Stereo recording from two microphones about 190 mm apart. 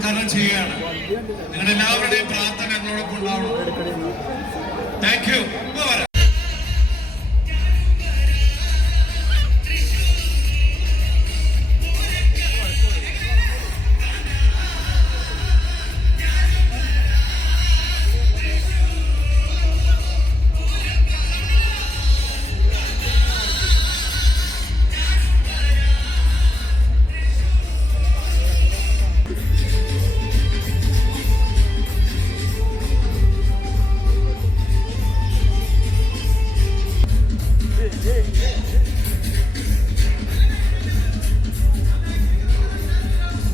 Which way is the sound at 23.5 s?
25° left (ahead or behind).